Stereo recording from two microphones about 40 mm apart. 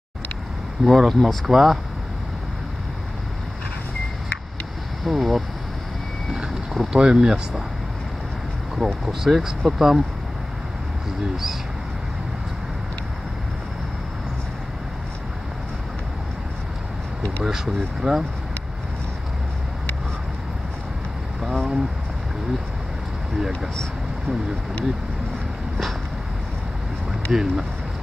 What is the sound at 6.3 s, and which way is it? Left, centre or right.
Vehicle, centre.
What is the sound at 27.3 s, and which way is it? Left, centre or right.
Speech, centre.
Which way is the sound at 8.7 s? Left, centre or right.
Centre.